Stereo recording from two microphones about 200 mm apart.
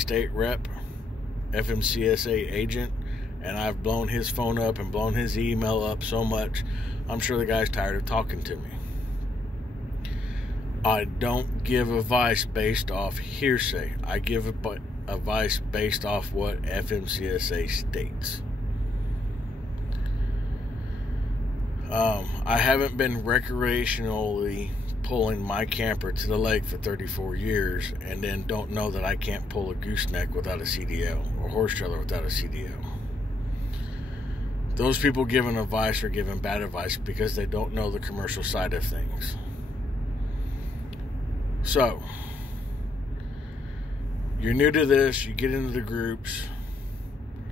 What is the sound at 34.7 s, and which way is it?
Speech, 5° right (ahead or behind).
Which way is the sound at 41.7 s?
5° right (ahead or behind).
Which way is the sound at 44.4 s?
5° right (ahead or behind).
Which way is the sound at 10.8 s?
5° right (ahead or behind).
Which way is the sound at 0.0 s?
Centre (ahead or behind).